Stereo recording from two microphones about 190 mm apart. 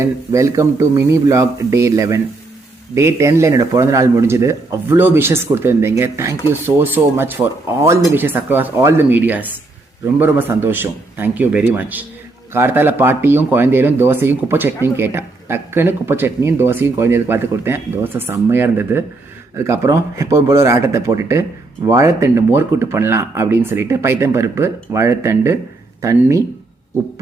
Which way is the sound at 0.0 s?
15° right (ahead or behind).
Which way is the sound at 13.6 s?
10° right (ahead or behind).